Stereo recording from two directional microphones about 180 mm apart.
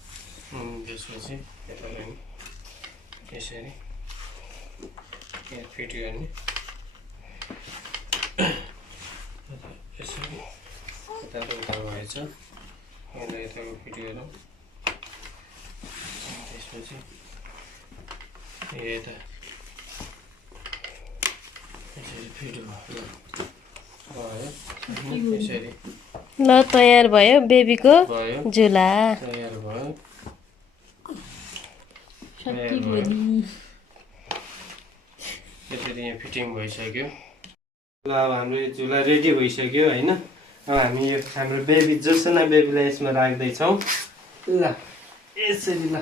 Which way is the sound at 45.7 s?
15° right (ahead or behind).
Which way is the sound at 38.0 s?
35° right (ahead or behind).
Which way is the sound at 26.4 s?
5° left (ahead or behind).